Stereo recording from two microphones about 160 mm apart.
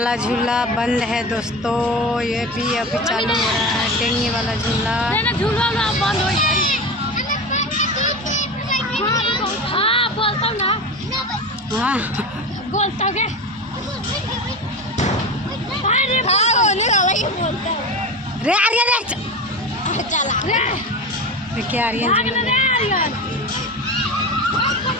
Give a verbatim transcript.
वाला झूला बंद है दोस्तों, ये भी अभी चालू हो रहा है टेंगी वाला झूला। झूला बंद हो गया। हाँ बोलता हूँ ना। हाँ बोलता हूँ क्या? हाँ बोलने वाला ही बोलता है। रे आर्यन रे चला रे क्या आर्यन?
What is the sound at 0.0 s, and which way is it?
Music, 5° right (ahead or behind).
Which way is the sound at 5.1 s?
10° left (ahead or behind).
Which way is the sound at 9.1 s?
30° left (ahead or behind).